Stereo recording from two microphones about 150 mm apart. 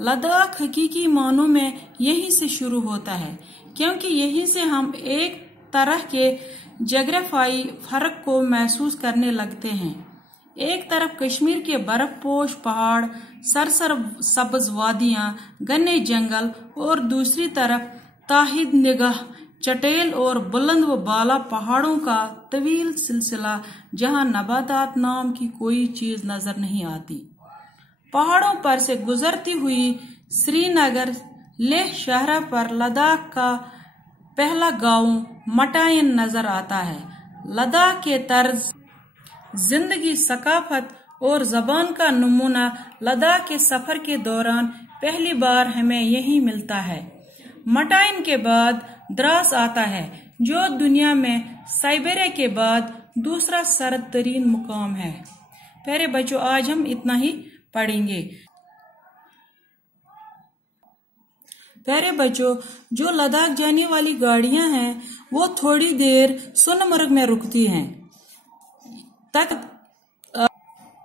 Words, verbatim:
लद्दाख हकीकी मानों में यहीं से शुरू होता है, क्योंकि यहीं से हम एक तरह के जोग्राफियाई फर्क को महसूस करने लगते हैं। एक तरफ कश्मीर के बर्फपोश पहाड़, सरसर सब्ज वादियां, घने जंगल और दूसरी तरफ ताहिद निगाह चटेल और बुलंद व बाला पहाड़ों का तवील सिलसिला, जहां नबातात नाम की कोई चीज नजर नहीं आती। पहाड़ों पर से गुजरती हुई श्रीनगर लेह शहर पर लद्दाख का पहला गांव मटायन नजर आता है। लद्दाख के तर्ज जिंदगी, सकाफत और जबान का नमूना लद्दाख के सफर के दौरान पहली बार हमें यही मिलता है। मटायन के बाद द्रास आता है, जो दुनिया में साइबेरिया के बाद दूसरा सर्द तरीन मुकाम है। प्यारे बच्चों, आज हम इतना ही पढ़ेंगे। प्यारे बच्चों, जो लद्दाख जाने वाली गाड़ियां हैं वो थोड़ी देर सोनमर्ग में रुकती हैं। तक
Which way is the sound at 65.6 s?
25° right (ahead or behind).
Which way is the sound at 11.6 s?
10° right (ahead or behind).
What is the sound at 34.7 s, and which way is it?
A woman's voice, 10° right (ahead or behind).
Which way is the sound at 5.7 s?
5° right (ahead or behind).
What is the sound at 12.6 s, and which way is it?
Music, 10° right (ahead or behind).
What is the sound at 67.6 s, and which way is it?
A woman's voice, 15° right (ahead or behind).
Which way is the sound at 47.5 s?
10° right (ahead or behind).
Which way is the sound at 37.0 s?
5° right (ahead or behind).